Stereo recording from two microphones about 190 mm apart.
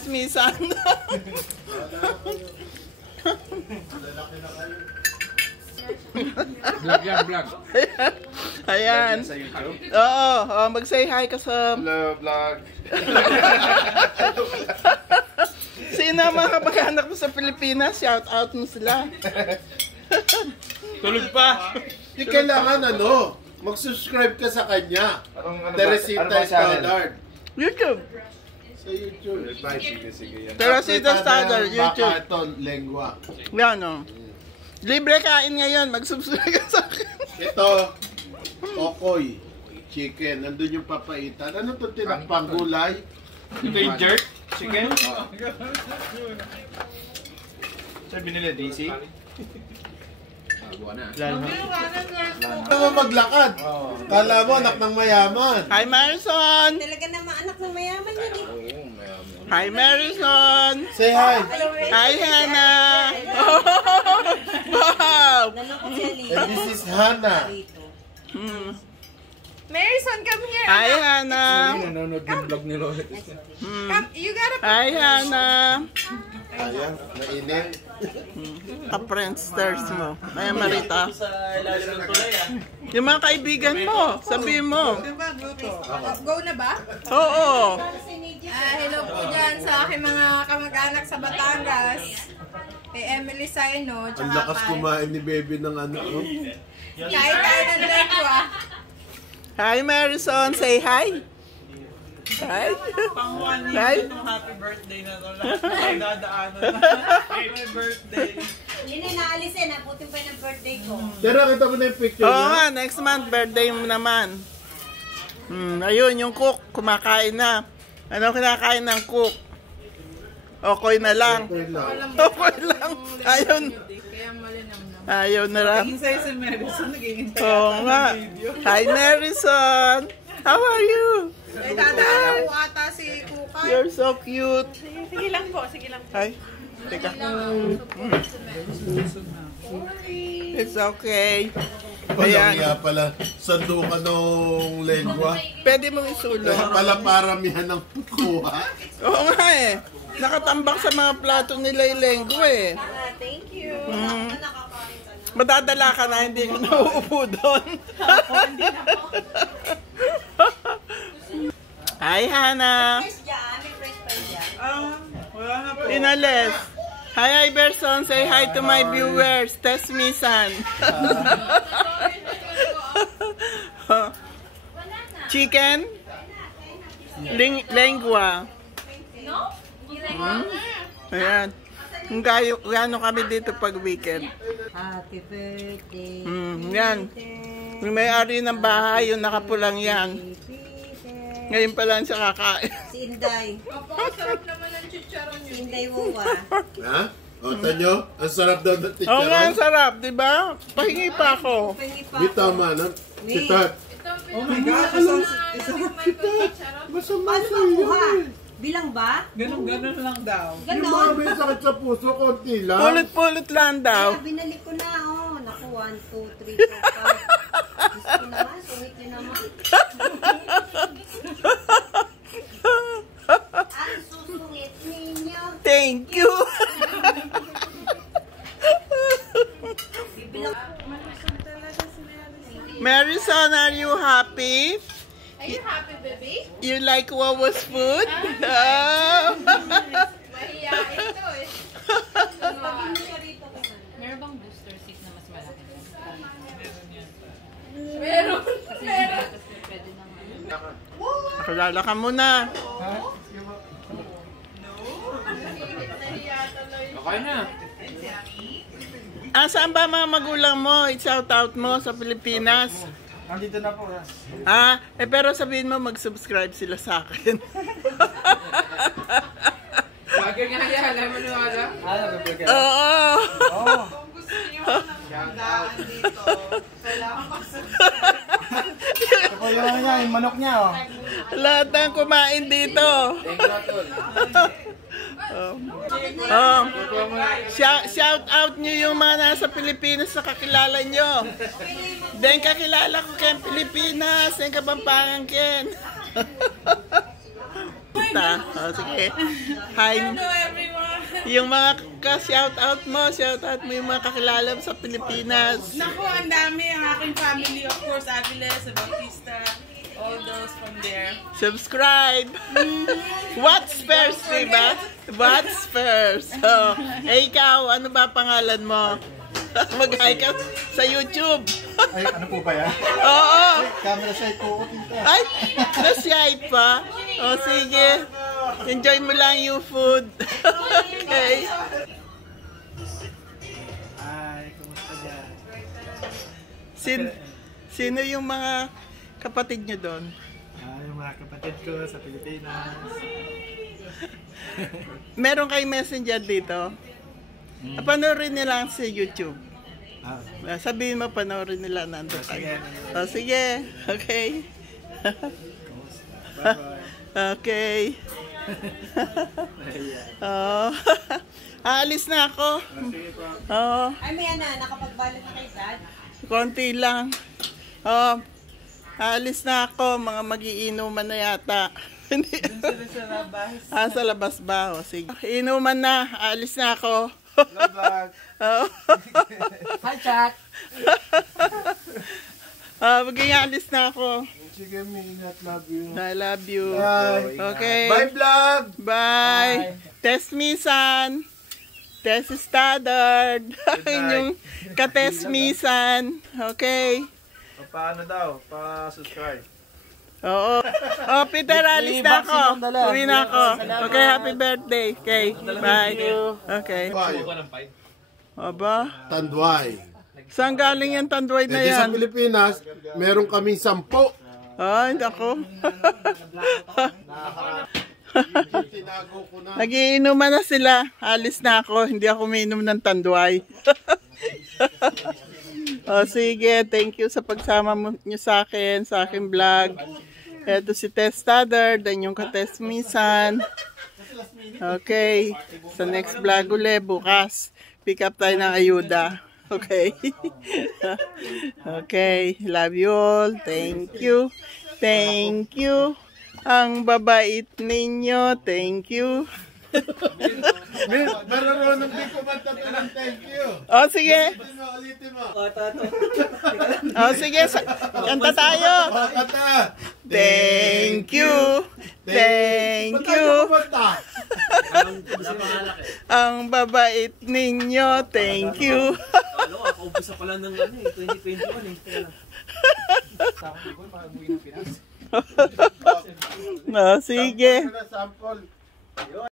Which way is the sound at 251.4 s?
10° left (ahead or behind).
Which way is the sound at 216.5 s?
10° left (ahead or behind).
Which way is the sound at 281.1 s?
10° left (ahead or behind).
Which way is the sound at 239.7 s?
5° left (ahead or behind).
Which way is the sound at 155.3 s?
15° left (ahead or behind).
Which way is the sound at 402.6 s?
15° right (ahead or behind).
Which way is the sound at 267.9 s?
10° left (ahead or behind).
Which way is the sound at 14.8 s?
10° left (ahead or behind).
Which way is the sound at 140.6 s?
15° left (ahead or behind).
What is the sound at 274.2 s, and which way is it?
Chuckle, 10° left (ahead or behind).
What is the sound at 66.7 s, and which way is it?
Speech, 35° right (ahead or behind).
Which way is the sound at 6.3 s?
10° left (ahead or behind).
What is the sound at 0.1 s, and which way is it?
A woman's voice, 20° left (ahead or behind).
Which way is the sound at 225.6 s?
15° left (ahead or behind).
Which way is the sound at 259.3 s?
10° left (ahead or behind).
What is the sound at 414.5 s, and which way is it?
Speech, centre (ahead or behind).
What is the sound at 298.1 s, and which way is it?
Speech, 10° left (ahead or behind).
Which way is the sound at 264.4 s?
15° left (ahead or behind).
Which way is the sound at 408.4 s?
5° right (ahead or behind).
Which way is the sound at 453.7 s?
10° left (ahead or behind).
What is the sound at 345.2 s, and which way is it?
A man's voice, 5° right (ahead or behind).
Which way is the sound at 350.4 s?
Centre (ahead or behind).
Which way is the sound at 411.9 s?
20° right (ahead or behind).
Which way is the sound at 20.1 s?
15° left (ahead or behind).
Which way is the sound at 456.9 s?
5° right (ahead or behind).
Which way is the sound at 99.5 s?
5° left (ahead or behind).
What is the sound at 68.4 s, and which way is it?
Speech, 5° left (ahead or behind).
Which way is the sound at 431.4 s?
5° right (ahead or behind).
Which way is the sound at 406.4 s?
10° left (ahead or behind).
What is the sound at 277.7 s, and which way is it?
Chuckle, 10° left (ahead or behind).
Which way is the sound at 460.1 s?
Centre (ahead or behind).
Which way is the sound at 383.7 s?
20° left (ahead or behind).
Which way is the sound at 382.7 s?
5° left (ahead or behind).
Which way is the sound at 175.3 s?
10° left (ahead or behind).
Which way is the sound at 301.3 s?
10° left (ahead or behind).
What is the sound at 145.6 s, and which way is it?
Speech, 30° left (ahead or behind).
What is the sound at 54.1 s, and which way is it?
A man's voice, 40° right (ahead or behind).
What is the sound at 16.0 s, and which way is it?
A woman's voice, 5° left (ahead or behind).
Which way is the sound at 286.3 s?
10° left (ahead or behind).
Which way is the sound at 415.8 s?
10° left (ahead or behind).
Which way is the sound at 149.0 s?
25° left (ahead or behind).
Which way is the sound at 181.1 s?
Centre (ahead or behind).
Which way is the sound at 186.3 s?
Centre (ahead or behind).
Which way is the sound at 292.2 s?
15° left (ahead or behind).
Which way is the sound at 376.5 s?
5° left (ahead or behind).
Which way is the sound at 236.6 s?
5° left (ahead or behind).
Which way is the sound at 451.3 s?
55° right (ahead or behind).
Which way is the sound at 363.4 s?
10° right (ahead or behind).